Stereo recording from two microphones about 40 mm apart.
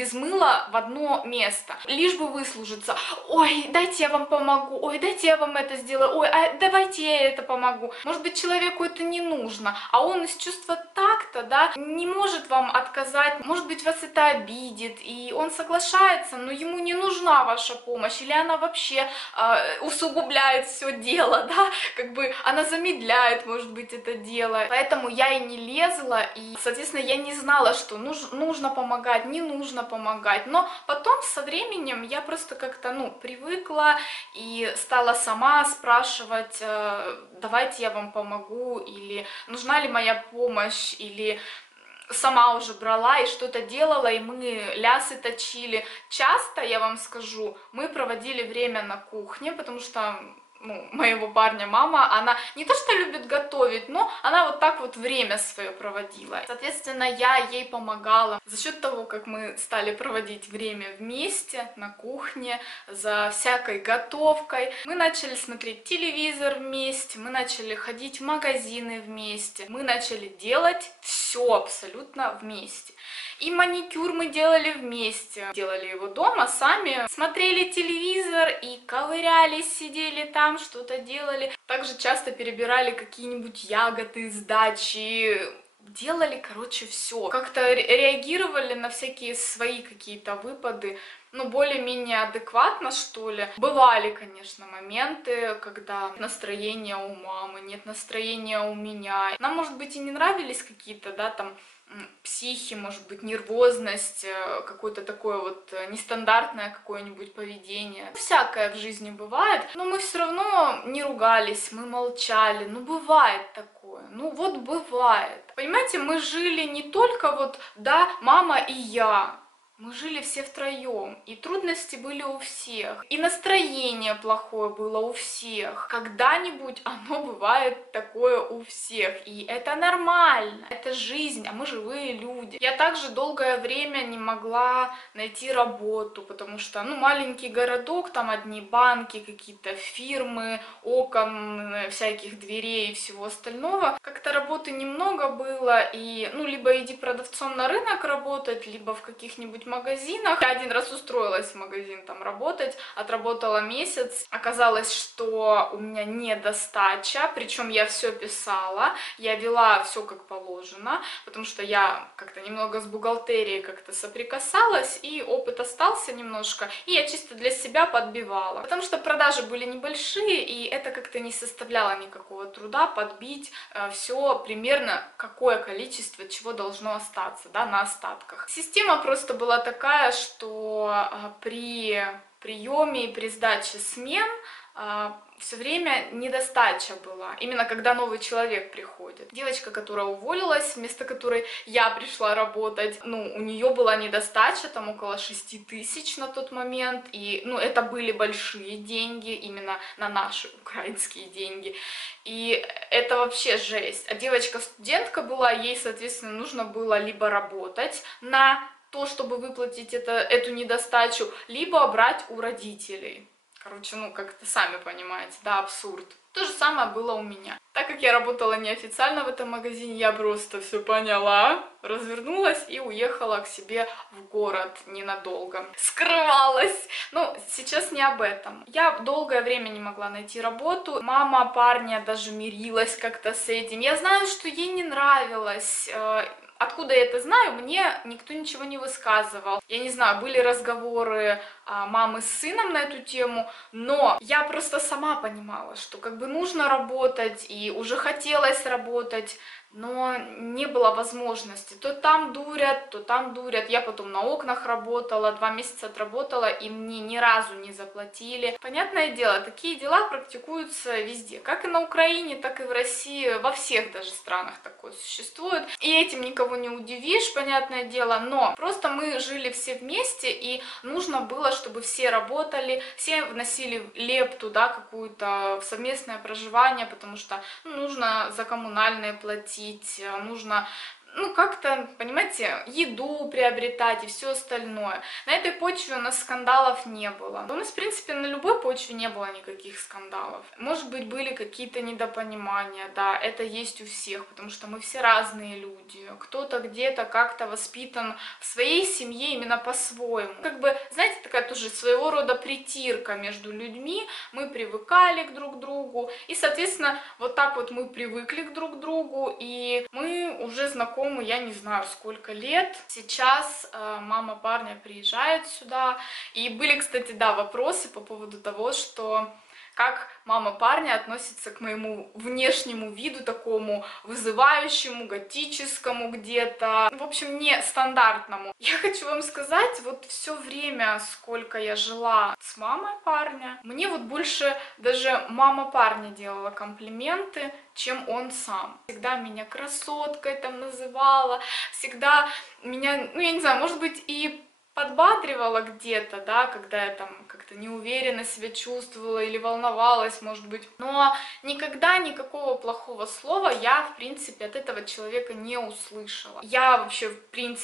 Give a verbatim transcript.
без мыла в одно место, лишь бы выслужиться. Ой, дайте я вам помогу, ой, дайте я вам это сделаю, ой, а давайте я это помогу. Может быть, человеку это не нужно, а он из чувства такта, да, не может вам отказать, может быть, вас это обидит, и он соглашается, но ему не нужна ваша помощь, или она вообще э, усугубляет все дело, да, как бы она замедляет, может быть, это дело. Поэтому я и не лезла, и, соответственно, я не знала, что нужно, нужно помогать, не нужно помогать, но потом со временем я просто как-то, ну, привыкла и стала сама спрашивать, э, давайте я вам помогу, или нужна ли моя помощь, или сама уже брала и что-то делала, и мы лясы точили. Часто, я вам скажу, мы проводили время на кухне, потому что, ну, моего парня мама, она не то что любит готовить, но она вот так вот время свое проводила. Соответственно, я ей помогала. За счет того, как мы стали проводить время вместе на кухне, за всякой готовкой, мы начали смотреть телевизор вместе, мы начали ходить в магазины вместе, мы начали делать все абсолютно вместе. И маникюр мы делали вместе, делали его дома сами, смотрели телевизор и ковырялись, сидели там, что-то делали. Также часто перебирали какие-нибудь ягоды с дачи, делали, короче, все. Как-то реагировали на всякие свои какие-то выпады, ну, более-менее адекватно, что ли. Бывали, конечно, моменты, когда настроение у мамы, нет настроения у меня. Нам, может быть, и не нравились какие-то, да, там, психи, может быть, нервозность, какое-то такое вот нестандартное какое-нибудь поведение. Всякое в жизни бывает, но мы все равно не ругались, мы молчали, ну, бывает такое, ну, вот бывает. Понимаете, мы жили не только вот, да, мама и я, мы жили все втроем, и трудности были у всех, и настроение плохое было у всех. Когда-нибудь оно бывает такое у всех, и это нормально, это жизнь, а мы живые люди. Я также долгое время не могла найти работу, потому что, ну, маленький городок, там одни банки, какие-то фирмы, окон, всяких дверей и всего остального. Как-то работы немного было, и, ну, либо иди продавцом на рынок работать, либо в каких-нибудь магазинах. Я один раз устроилась в магазин там работать, отработала месяц, оказалось, что у меня недостача, причем я все писала, я вела все как положено, потому что я как-то немного с бухгалтерией как-то соприкасалась, и опыт остался немножко, и я чисто для себя подбивала, потому что продажи были небольшие, и это как-то не составляло никакого труда подбить э, все примерно, какое количество чего должно остаться, да, на остатках. Система просто была такая, что при приеме и при сдаче смен все время недостача была, именно когда новый человек приходит. Девочка, которая уволилась, вместо которой я пришла работать, ну, у нее была недостача, там, около шести тысяч на тот момент, и, ну, это были большие деньги, именно на наши украинские деньги, и это вообще жесть. А девочка-студентка была, ей, соответственно, нужно было либо работать на то, чтобы выплатить это, эту недостачу, либо брать у родителей. Короче, ну, как-то сами понимаете, да, абсурд. То же самое было у меня. Так как я работала неофициально в этом магазине, я просто все поняла, развернулась и уехала к себе в город ненадолго. Скрывалась! Ну, сейчас не об этом. Я долгое время не могла найти работу. Мама парня даже мирилась как-то с этим. Я знаю, что ей не нравилось. Откуда я это знаю, мне никто ничего не высказывал. Я не знаю, были разговоры а, мамы с сыном на эту тему, но я просто сама понимала, что как бы нужно работать, и уже хотелось работать, но не было возможности. То там дурят, то там дурят. Я потом на окнах работала, два месяца отработала, и мне ни разу не заплатили. Понятное дело, такие дела практикуются везде. Как и на Украине, так и в России, во всех даже странах такое существует. И этим никого не удивишь, понятное дело, но просто мы жили все вместе, и нужно было, чтобы все работали, все вносили лепту, да, какую-то в совместное проживание, потому что ну, нужно за коммунальные платить, нужно, ну, как-то, понимаете, еду приобретать и все остальное. На этой почве у нас скандалов не было. У нас, в принципе, на любой почве не было никаких скандалов. Может быть, были какие-то недопонимания, да, это есть у всех, потому что мы все разные люди. Кто-то где-то как-то воспитан в своей семье именно по-своему. Как бы, знаете, такая тоже своего рода притирка между людьми. Мы привыкали к друг другу, и, соответственно, вот так вот мы привыкли к друг другу, и мы уже знакомы, я не знаю, сколько лет. Сейчас э, мама парня приезжает сюда, и были, кстати, да, вопросы по поводу того, что как мама парня относится к моему внешнему виду, такому вызывающему, готическому где-то, в общем, не стандартному. Я хочу вам сказать, вот все время, сколько я жила с мамой парня, мне вот больше даже мама парня делала комплименты, чем он сам. Всегда меня красоткой там называла, всегда меня, ну я не знаю, может быть и подбадривала где-то, да, когда я там как-то неуверенно себя чувствовала или волновалась, может быть, но никогда никакого плохого слова я, в принципе, от этого человека не услышала. Я вообще, в принципе,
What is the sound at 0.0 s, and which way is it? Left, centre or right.
A woman's voice, centre.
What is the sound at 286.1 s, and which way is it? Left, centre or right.
A woman's voice, centre.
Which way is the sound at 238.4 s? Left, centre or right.
Centre.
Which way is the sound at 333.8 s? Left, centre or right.
Centre.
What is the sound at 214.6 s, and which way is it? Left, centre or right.
Speech, centre.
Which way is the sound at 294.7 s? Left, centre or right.
Centre.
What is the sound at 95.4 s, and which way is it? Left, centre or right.
Speech, centre.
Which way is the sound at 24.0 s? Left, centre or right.
Centre.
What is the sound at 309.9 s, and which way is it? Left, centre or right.
A man's voice, centre.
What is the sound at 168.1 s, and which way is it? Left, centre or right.
Speech, centre.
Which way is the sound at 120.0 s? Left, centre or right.
Centre.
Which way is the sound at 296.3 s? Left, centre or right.
Centre.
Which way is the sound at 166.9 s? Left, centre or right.
Centre.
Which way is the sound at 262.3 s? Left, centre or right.
Centre.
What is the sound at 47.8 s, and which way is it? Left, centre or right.
A woman's voice, centre.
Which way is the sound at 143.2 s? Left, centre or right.
Centre.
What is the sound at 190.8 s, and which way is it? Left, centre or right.
Speech, centre.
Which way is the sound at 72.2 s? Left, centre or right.
Centre.